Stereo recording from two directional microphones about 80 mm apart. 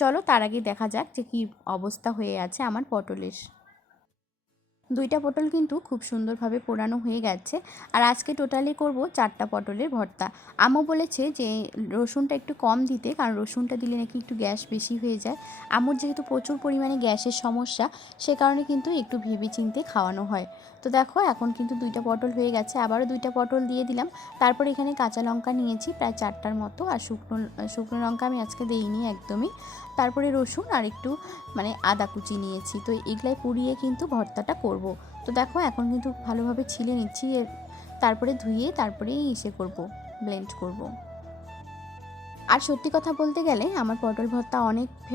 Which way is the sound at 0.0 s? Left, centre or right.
Left.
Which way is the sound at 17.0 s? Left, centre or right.
Left.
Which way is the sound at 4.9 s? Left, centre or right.
Left.